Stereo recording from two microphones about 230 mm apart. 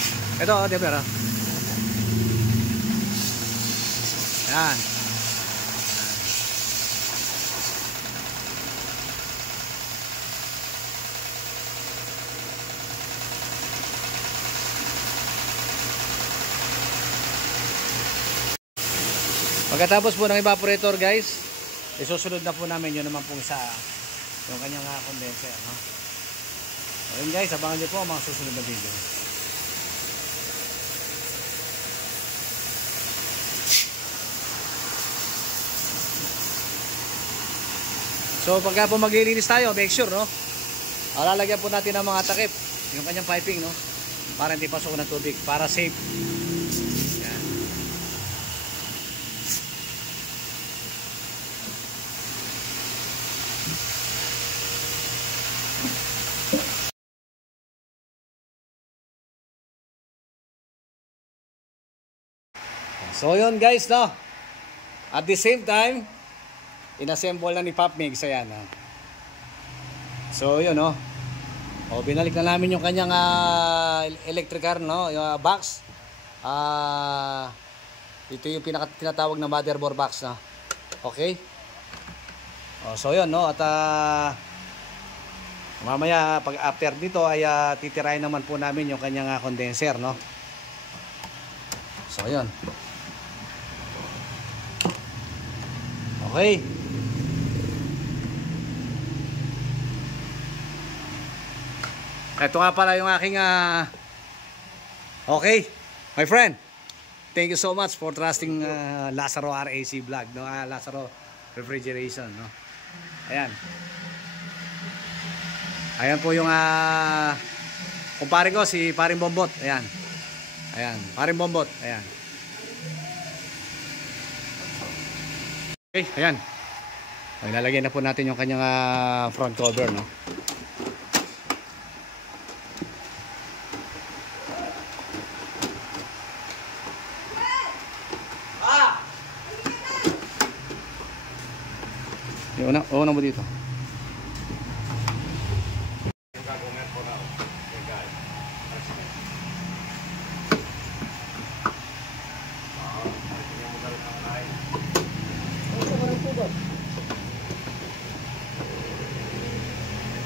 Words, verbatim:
Ito, oh, di ba? Yan. Pagkatapos po ng evaporator guys, isusunod na po namin yun naman pong isa yung kanyang uh, condenser. No? So yun guys, abangan nyo po ang mga susunod na video. So pagka po maglilinis tayo, make sure, no? Lalagyan po natin ng mga takip, yung kanyang piping, no? Para hindi pasok ng tubig, para safe. Yan. So yun guys, no? At the same time, inassemble na ni Pop Mix, ayan. Ha? So yun, no? O, binalik na namin yung kanyang uh, electric car, no? Yung uh, box. Uh, ito yung pinaka tinatawag na motherboard box, no? Okay? O, so yun, no? At uh, mamaya pag after dito ay uh, titirahin naman po namin yung kanyang uh, condenser, no? So yun. Okay. Ito nga pala yung aking uh, okay, my friend, thank you so much for trusting uh, Lazaro R A C vlog, no? uh, Lazaro Refrigeration, no? Ayan. Ayan po yung uh, kumpare ko, si Paring Bombot. Ayan. Ayan, Paring Bombot. Ayan. Okay, ayan. Ilalagay na po natin yung kanyang uh, front cover, no? Una, una mo dito.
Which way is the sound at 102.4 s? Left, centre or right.
Centre.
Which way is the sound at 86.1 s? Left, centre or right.
Centre.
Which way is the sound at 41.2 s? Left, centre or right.
Centre.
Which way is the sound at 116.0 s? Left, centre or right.
Centre.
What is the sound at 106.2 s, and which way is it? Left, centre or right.
Speech, left.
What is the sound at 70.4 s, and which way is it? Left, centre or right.
Speech, left.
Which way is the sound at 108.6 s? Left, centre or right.
Left.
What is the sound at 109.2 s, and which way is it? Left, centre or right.
Speech, centre.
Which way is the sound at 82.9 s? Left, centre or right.
Centre.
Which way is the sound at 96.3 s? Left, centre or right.
Centre.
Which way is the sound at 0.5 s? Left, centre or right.
Centre.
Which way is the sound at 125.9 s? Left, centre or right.
Centre.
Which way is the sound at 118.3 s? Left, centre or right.
Centre.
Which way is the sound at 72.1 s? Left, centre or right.
Centre.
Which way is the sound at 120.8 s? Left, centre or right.
Centre.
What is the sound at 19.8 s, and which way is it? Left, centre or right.
Speech, centre.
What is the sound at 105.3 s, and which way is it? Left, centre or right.
Speech, centre.